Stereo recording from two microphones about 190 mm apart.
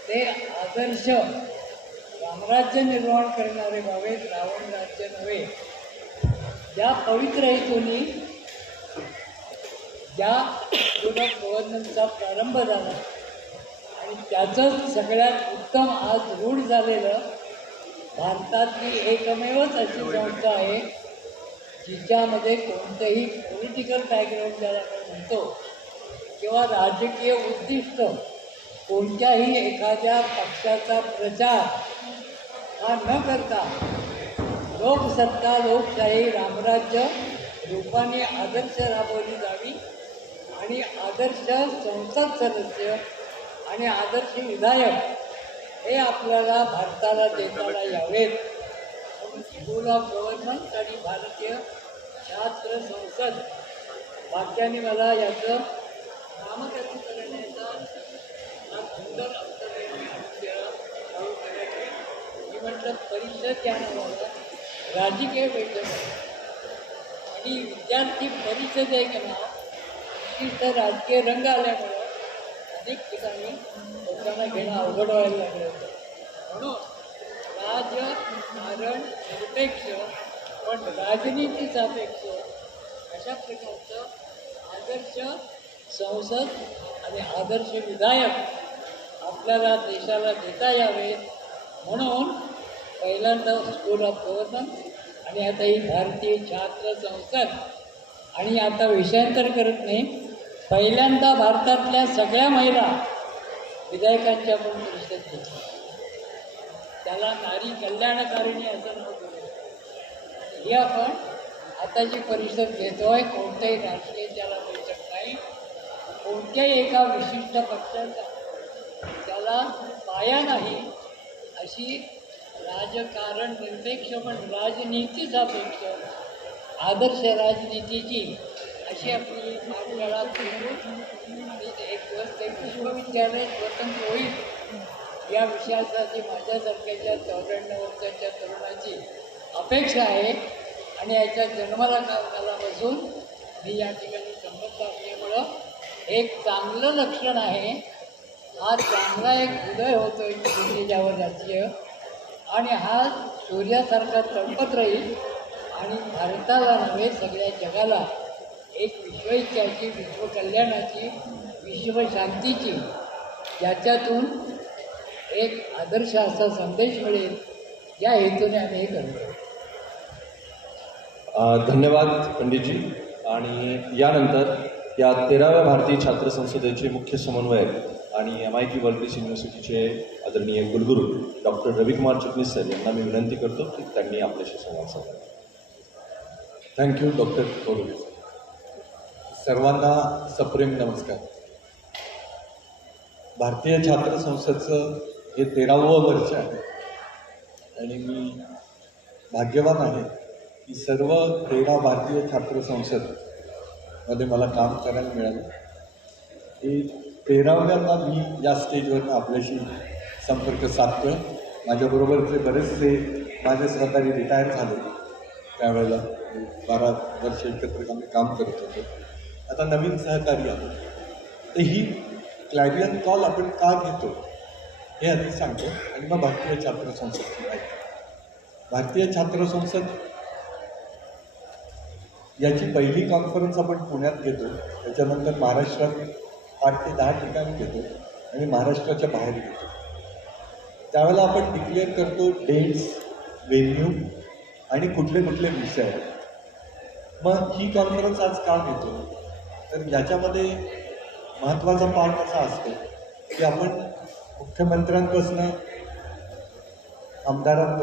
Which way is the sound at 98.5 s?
25° right (ahead or behind).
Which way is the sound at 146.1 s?
25° right (ahead or behind).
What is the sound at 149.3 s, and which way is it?
A woman's voice, 20° right (ahead or behind).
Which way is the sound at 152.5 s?
20° right (ahead or behind).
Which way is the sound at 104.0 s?
25° right (ahead or behind).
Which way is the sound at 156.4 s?
20° right (ahead or behind).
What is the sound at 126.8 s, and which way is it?
A man's voice, 25° right (ahead or behind).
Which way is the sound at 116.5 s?
20° right (ahead or behind).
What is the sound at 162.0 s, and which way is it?
A woman's voice, 20° right (ahead or behind).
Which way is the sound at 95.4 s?
25° right (ahead or behind).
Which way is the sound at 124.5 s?
25° right (ahead or behind).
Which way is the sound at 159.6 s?
20° right (ahead or behind).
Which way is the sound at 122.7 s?
25° right (ahead or behind).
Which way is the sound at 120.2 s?
20° right (ahead or behind).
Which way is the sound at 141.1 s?
25° right (ahead or behind).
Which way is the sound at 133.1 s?
20° right (ahead or behind).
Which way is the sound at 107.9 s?
20° right (ahead or behind).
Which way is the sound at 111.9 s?
20° right (ahead or behind).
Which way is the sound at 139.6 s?
25° right (ahead or behind).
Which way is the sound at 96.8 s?
25° right (ahead or behind).